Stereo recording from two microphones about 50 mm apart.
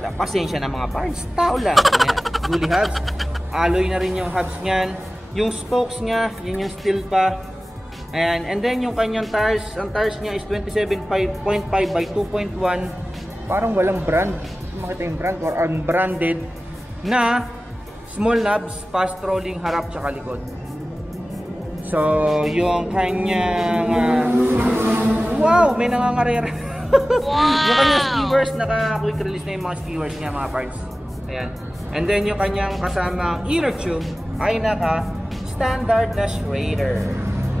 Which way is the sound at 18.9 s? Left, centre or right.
Centre.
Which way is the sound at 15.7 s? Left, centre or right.
Right.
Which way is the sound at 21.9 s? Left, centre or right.
Right.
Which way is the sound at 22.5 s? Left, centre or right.
Centre.